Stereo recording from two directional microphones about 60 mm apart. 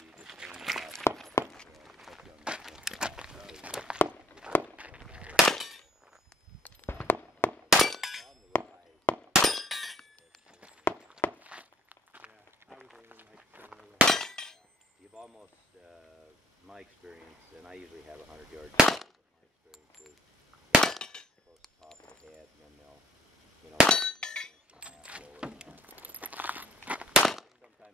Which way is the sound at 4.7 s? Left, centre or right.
Right.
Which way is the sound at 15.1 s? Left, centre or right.
Centre.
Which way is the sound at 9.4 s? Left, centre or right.
Centre.